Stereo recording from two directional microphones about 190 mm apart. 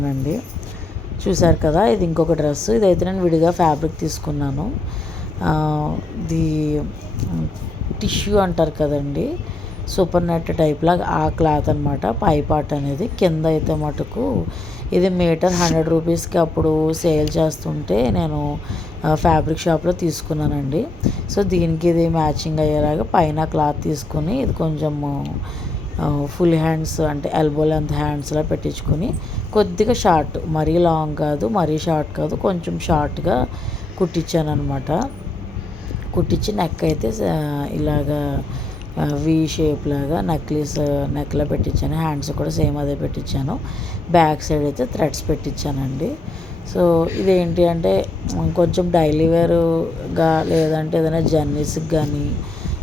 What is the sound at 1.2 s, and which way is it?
Speech, 15° right (ahead or behind).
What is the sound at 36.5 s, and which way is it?
Speech, centre (ahead or behind).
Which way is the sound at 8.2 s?
5° right (ahead or behind).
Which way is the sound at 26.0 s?
Centre (ahead or behind).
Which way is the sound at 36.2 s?
20° right (ahead or behind).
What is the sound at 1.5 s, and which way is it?
A woman's voice, 5° left (ahead or behind).